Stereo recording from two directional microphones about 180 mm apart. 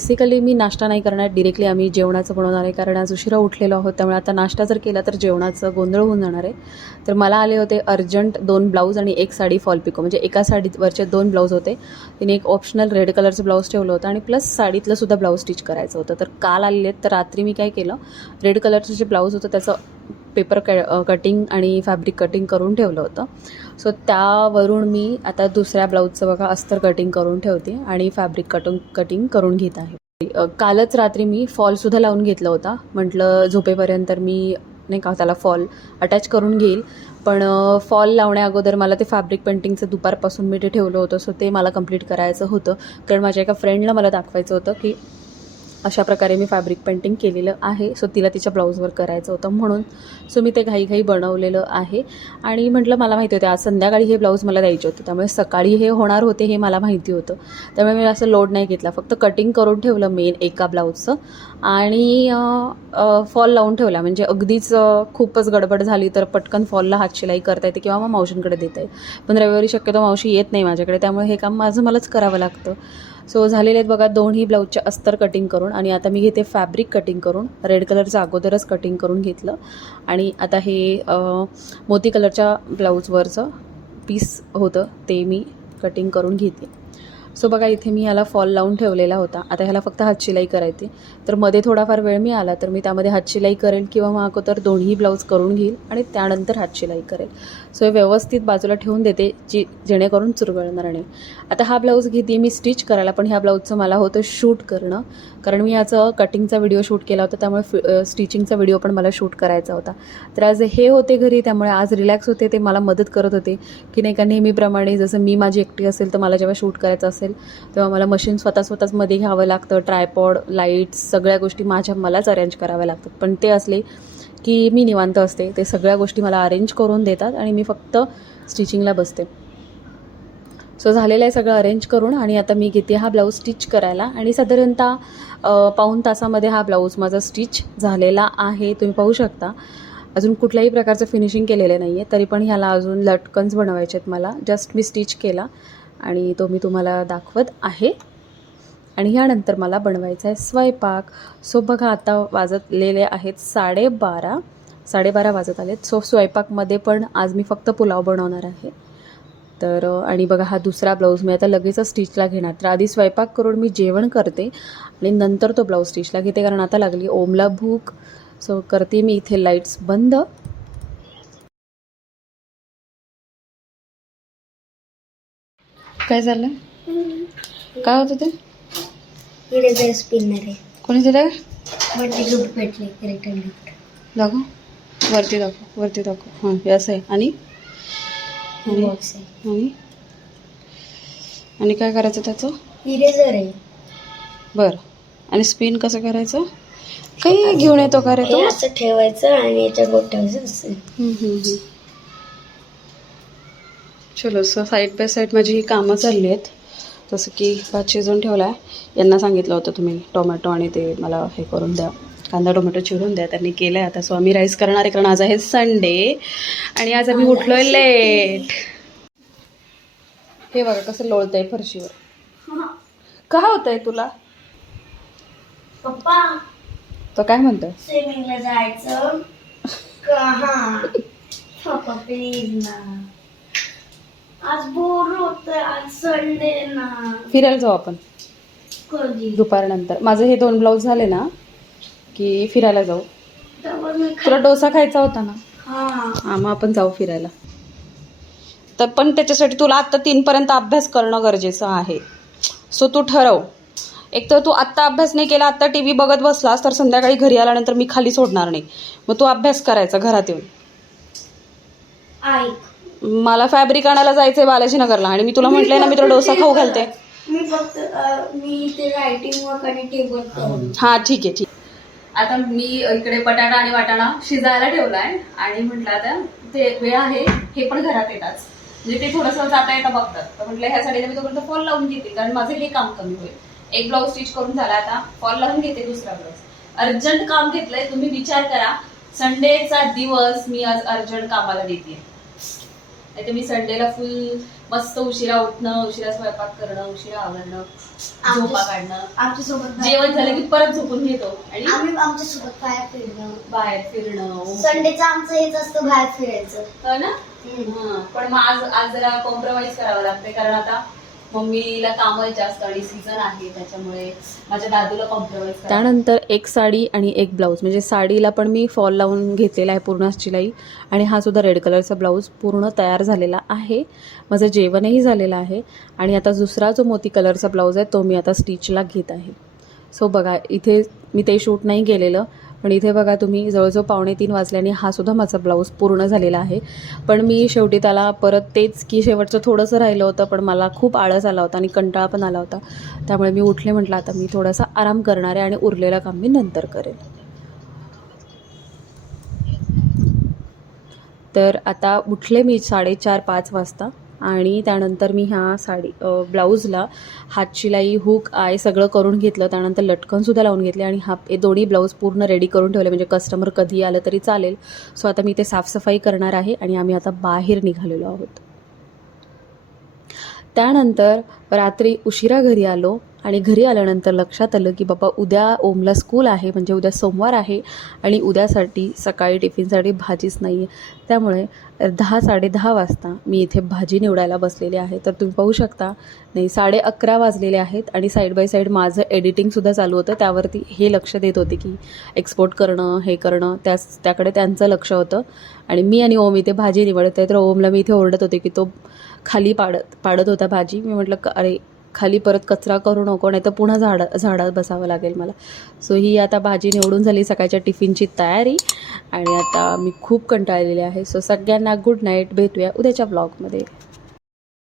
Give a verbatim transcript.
Basically मी नाश्ता नाही करणार, डिरेक्टली आम्ही जेवणाचं बनवणार आहे, कारण आज उशिरा उठलेलो आहोत. त्यामुळे आता नाश्ता जर केला तर जेवणाचं गोंधळ होऊन जाणार आहे. तर मला आले होते अर्जंट दोन ब्लाऊज आणि एक साडी फॉल पिको, म्हणजे एका साडीवरचे दोन ब्लाऊज होते. तिने एक ऑप्शनल रेड कलरचं ब्लाऊज ठेवलं होतं आणि प्लस साडीतलं सुद्धा ब्लाऊज स्टिच करायचं होतं. तर काल आलेले आहेत. तर रात्री मी काय केलं, रेड कलरचं जे ब्लाऊज होतं त्याचं पेपर क कटिंग आणि फॅब्रिक कटिंग करून ठेवलं होतं. सो त्यावरून मी आता दुसऱ्या ब्लाऊजचं बघा अस्तर कटिंग करून ठेवते आणि फॅब्रिक कटिंग कटिंग करून घेत आहे. कालच रात्री मी फॉलसुद्धा लावून घेतला होता. म्हटलं झोपेपर्यंत मी नाही का त्याला फॉल अटॅच करून घेईल, पण फॉल लावण्या अगोदर मला ते फॅब्रिक पेंटिंगचं दुपारपासून मी ते ठेवलं होतं. सो ते मला कंप्लीट करायचं होतं, कारण माझ्या एका फ्रेंडला मला दाखवायचं होतं की अशा प्रकारे मी फॅब्रिक पेंटिंग केलेलं आहे. सो तिला तिच्या ब्लाऊजवर करायचं होतं म्हणून सो मी ते घाईघाई बनवलेलं आहे. आणि म्हटलं मला माहिती होते आज संध्याकाळी हे ब्लाऊज मला द्यायचे होते, त्यामुळे सकाळी हे होणार होते हे मला माहिती होतं. त्यामुळे मी असं लोड नाही घेतला, फक्त कटिंग करून ठेवलं मेन एका ब्लाऊजचं आणि फॉल लावून ठेवला. म्हणजे अगदीच खूपच गडबड झाली तर पटकन फॉलला हातशिलाई करता येते किंवा मग मावशींकडे देता येते. पण रविवारी शक्यतो मावशी येत नाही माझ्याकडे, त्यामुळे हे काम माझं मलाच करावं लागतं. सो झालेले आहेत बघा दोन्ही ब्लाऊजचे अस्तर कटिंग करून. आणि आता मी घेते फॅब्रिक कटिंग करून. रेड कलरचं अगोदरच कटिंग करून घेतलं आणि आता हे मोती कलरच्या ब्लाऊजवरचं पीस होतं ते मी कटिंग करून घेते. सो बघा इथे मी ह्याला फॉल लावून ठेवलेला होता. आता ह्याला फक्त हातशिलाई करायची. तर मध्ये थोडाफार वेळ मी आला तर मी त्यामध्ये हातशिलाई करेल किंवा मग अगोदर दोन्ही ब्लाऊज करून घेईल आणि त्यानंतर हातशिलाई करेल. सो हे व्यवस्थित बाजूला ठेवून देते जी जेणेकरून चुरगळणार नाही. आता हा ब्लाऊज घेते मी स्टिच करायला, पण ह्या ब्लाऊजचं मला होतं शूट करणं, कारण मी याचं कटिंगचा व्हिडिओ शूट केला होता, त्यामुळे स्टिचिंगचा व्हिडिओ पण मला शूट करायचा होता. तर आज हे होते घरी, त्यामुळे आज रिलॅक्स होते. ते मला मदत करत होते की नाही का नेहमीप्रमाणे जसं मी माझी एकटी असेल तर मला जेव्हा शूट करायचं असेल तेव्हा मला मशीन स्वतः स्वतःच मध्ये घ्यावं लागतं. ट्रायपॉड, लाईट्स, सगळ्या गोष्टी माझ्या मलाच अरेंज कराव्या लागतात. पण ते असले की मी निवांत असते, ते सगळ्या गोष्टी मला अरेंज करून देतात आणि मी फक्त स्टिचिंगला बसते. सो झालेलं आहे सगळं अरेंज करून. आणि आता मी घेते हा ब्लाऊज स्टिच करायला आणि साधारणतः पाऊण तासामध्ये हा ब्लाऊज माझा स्टिच झालेला आहे. तुम्ही पाहू शकता अजून कुठल्याही प्रकारचं फिनिशिंग केलेलं नाही आहे, तरी पण ह्याला अजून लटकन्स बनवायचे आहेत मला. जस्ट मी स्टिच केला आणि तो मी तुम्हाला दाखवत आहे. आणि ह्यानंतर मला बनवायचा आहे स्वयंपाक. सो बघा आता वाजतलेले आहेत साडेबारा साडेबारा वाजत आलेत. सो स्वयंपाकमध्ये पण आज मी फक्त पुलाव बनवणार आहे. तर आणि बघा हा दुसरा ब्लाऊज मी आता लगेचच स्टिचला घेणार. तर आधी स्वयंपाक करून मी जेवण करते आणि नंतर तो ब्लाऊज स्टिचला घेते, कारण आता लागली ओमला भूक. सो करते मी इथे लाईट्स बंद. काय झालं, काय होतं ते? ड्रेस पिनणार आहे. कोणी दिलं? वरती गिफ्ट भेटले, रिटर्न गिफ्ट. दाखव वरती, दाखव वरती दाखव. हां हे असं आहे. आणि आणि आणि काय करायचं त्याचं? इरेजर आहे. बरं. आणि स्पिन कसं करायचं? काही घेऊन येतो का रे तो? असं ठेवायचं आणि याच्या गोट ठेवायचं असं. चलो सो साईड बाय साईड माझी ही कामं चालली आहेत. जसं की भात शिजवून ठेवला आहे. यांना सांगितलं होतं तुम्ही टोमॅटो आणि ते मला हे करून द्या, कांदा टोमॅटो चिरून द्या, त्यांनी केलं आहे. आता सो आम्ही राईस करणार आहे, कारण आज आहे संडे आणि आज आम्ही उठलो आहे लेट. हे बघा कसं लोळतंय फरशीवर. का होतंय तुला? पप्पा तो काय म्हणतो? स्विमिंगला जायचं का? हा पप्पा प्लीज ना, आज बोर होतंय, आज संडे ना. फिरायला जाऊ आपण दुपारनंतर. माझं हे दोन ब्लाऊज झाले ना की फिरायला जाऊ. तुला डोसा खायचा होता ना? हा मग आपण जाऊ फिरायला. तर पण त्याच्यासाठी तुला आत्ता तीन पर्यंत अभ्यास करणं गरजेचं आहे. सो तू ठरव. एक तर तू आत्ता अभ्यास नाही केला, आत्ता टी व्ही बघत बसलास तर संध्याकाळी घरी आल्यानंतर मी खाली सोडणार नाही. मग तू अभ्यास करायचा घरात येऊन. मला फॅब्रिक आणायला जायचंय बालाजीनगरला आणि मी तुला म्हटलंय ना मी तुला डोसा खाऊ घालते. मी फक्त मी ते रायटिंग वर्क आणि टेबल. हा ठीक आहे ठीक. आता मी इकडे बटाटा आणि वाटाणा शिजायला ठेवलाय आणि म्हटलं आता ते वेळ आहे, हे पण घरात येतात म्हणजे ते थोडंसं जाता येता बघतात. तर म्हटलं ह्यासाठी मी तोपर्यंत फॉल लावून घेते कारण माझं हे काम कमी होईल. एक ब्लाऊज स्टिच करून झाला, आता फॉल लावून घेते दुसरा ब्लाऊज. अर्जंट काम घेतलंय. तुम्ही विचार करा संडेचा दिवस मी आज अर्जंट कामाला देते. नाही तर मी संडेला फुल मस्त उशिरा उठणं, उशिरा स्वयंपाक करणं, उशिरा आवरणं, झोपा काढणं, आमच्यासोबत जेवण झालं की परत झोपून घेतो आणि आम्ही आमच्यासोबत बाहेर फिरणं बाहेर फिरणं संडेचं आमचं हेच असतं, बाहेर फिरायचं. हो ना. पण मग आज आज जरा कॉम्प्रोमाइज करावं लागतंय कारण आता मम्मीला कामच जास्त आणि सीझन आहे त्याच्यामुळे माझ्या दादूला कॉम्प्रोमाइज. त्यानंतर एक साडी आणि एक ब्लाऊज म्हणजे साडीला पण मी फॉल लावून घेतलेला आहे पूर्ण शिलाई आणि हा सुद्धा रेड कलरचा ब्लाऊज पूर्ण तयार झालेला आहे. माझं जेवणही झालेलं आहे आणि आता दुसरा जो मोती कलरचा ब्लाऊज आहे तो मी आता स्टिचला घेत आहे. सो बघा इथे मी ते शूट नाही केलेलं पण इथे बघा तुम्ही जवळजवळ पावणे तीन वाजल्याने हा सुद्धा माझा ब्लाऊज पूर्ण झालेला आहे. पण मी शेवटी त्याला परत तेच की शेवटचं थोडंसं राहिलं होतं पण मला खूप आळस आला होता आणि कंटाळा पण आला होता त्यामुळे मी उठले. म्हटलं आता मी थोडासा आराम करणार आहे आणि उरलेलं काम मी नंतर करेल. तर आता उठले मी साडेचार पाच वाजता आणि त्यानंतर मी ह्या साडी ब्लाऊजला हातशिलाई हुक आय सगळं करून घेतलं. त्यानंतर लटकनसुद्धा लावून घेतले आणि हा हे दोन्ही ब्लाऊज पूर्ण रेडी करून ठेवले म्हणजे कस्टमर कधी आलं तरी चालेल. सो आता मी ते साफसफाई करणार आहे आणि आम्ही आता बाहेर निघालेलो आहोत. त्यानंतर रात्री उशिरा घरी आलो आणि घरी आल्यानंतर लक्षात आलं की बाबा उद्या ओमला स्कूल आहे म्हणजे उद्या सोमवार आहे आणि उद्यासाठी सकाळी टिफिनसाठी भाजीच नाही आहे. त्यामुळे दहा साडे दहा वाजता मी इथे भाजी निवडायला बसलेली आहे. तर तुम्ही पाहू शकता नाही साडे अकरा वाजलेले आहेत आणि साईड बाय साईड माझं एडिटिंगसुद्धा चालू होतं. त्यावरती हे लक्ष देत होते की एक्सपोर्ट करणं हे करणं त्याच त्याकडे त्यांचं लक्ष होतं आणि मी आणि ओम इथे भाजी निवडत आहे. तर ओमला मी इथे ओरडत होते की तो खाली पाडत पाडत होता भाजी. मी म्हटलं अरे खाली परत कचरा करू नको नाही तर पुन्हा झाड झाडात बसावं लागेल मला. सो ही आता भाजी निवडून झाली, सकाळच्या टिफिनची तयारी आणि आता मी खूप कंटाळलेली आहे. सो सगळ्यांना गुड नाईट. भेटूया उद्याच्या ब्लॉगमध्ये.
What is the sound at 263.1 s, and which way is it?
A woman's voice, 10° left (ahead or behind).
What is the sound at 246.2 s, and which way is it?
Speech, 5° right (ahead or behind).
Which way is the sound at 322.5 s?
30° right (ahead or behind).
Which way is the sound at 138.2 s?
25° right (ahead or behind).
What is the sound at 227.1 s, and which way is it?
A woman's voice, 10° left (ahead or behind).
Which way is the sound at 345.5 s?
30° right (ahead or behind).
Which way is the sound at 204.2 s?
5° left (ahead or behind).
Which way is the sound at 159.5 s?
25° right (ahead or behind).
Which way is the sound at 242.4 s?
20° left (ahead or behind).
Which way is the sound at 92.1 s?
30° right (ahead or behind).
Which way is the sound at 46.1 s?
30° right (ahead or behind).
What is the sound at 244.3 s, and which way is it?
A woman's voice, 10° left (ahead or behind).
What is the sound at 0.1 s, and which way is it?
A woman's voice, 25° right (ahead or behind).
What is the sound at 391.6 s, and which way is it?
Speech, 30° right (ahead or behind).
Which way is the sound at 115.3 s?
35° right (ahead or behind).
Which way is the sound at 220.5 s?
10° left (ahead or behind).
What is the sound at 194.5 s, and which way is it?
Speech, centre (ahead or behind).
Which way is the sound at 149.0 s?
25° right (ahead or behind).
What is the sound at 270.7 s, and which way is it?
A woman's voice, 5° left (ahead or behind).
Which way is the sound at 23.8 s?
25° right (ahead or behind).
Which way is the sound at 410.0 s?
25° right (ahead or behind).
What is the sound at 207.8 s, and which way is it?
Speech, 10° left (ahead or behind).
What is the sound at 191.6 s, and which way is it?
Speech, centre (ahead or behind).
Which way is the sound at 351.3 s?
35° right (ahead or behind).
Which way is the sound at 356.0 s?
30° right (ahead or behind).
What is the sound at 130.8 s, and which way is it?
A woman's voice, 30° right (ahead or behind).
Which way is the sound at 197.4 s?
Centre (ahead or behind).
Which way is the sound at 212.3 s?
5° left (ahead or behind).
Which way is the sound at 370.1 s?
30° right (ahead or behind).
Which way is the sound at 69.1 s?
25° right (ahead or behind).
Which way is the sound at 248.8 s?
5° left (ahead or behind).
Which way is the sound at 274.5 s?
Centre (ahead or behind).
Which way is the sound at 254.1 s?
10° left (ahead or behind).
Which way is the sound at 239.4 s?
10° left (ahead or behind).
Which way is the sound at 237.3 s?
20° left (ahead or behind).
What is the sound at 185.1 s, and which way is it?
Speech, 5° right (ahead or behind).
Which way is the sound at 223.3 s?
10° left (ahead or behind).